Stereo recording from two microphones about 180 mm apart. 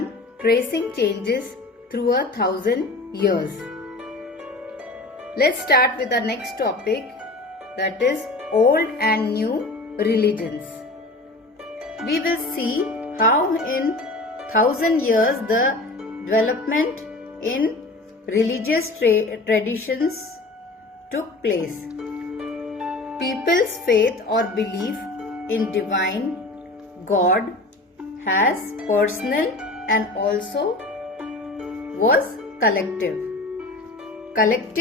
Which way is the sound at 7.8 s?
70° left (ahead or behind).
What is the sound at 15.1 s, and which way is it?
A woman's voice, 50° left (ahead or behind).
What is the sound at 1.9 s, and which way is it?
Speech, 60° left (ahead or behind).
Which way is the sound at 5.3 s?
60° left (ahead or behind).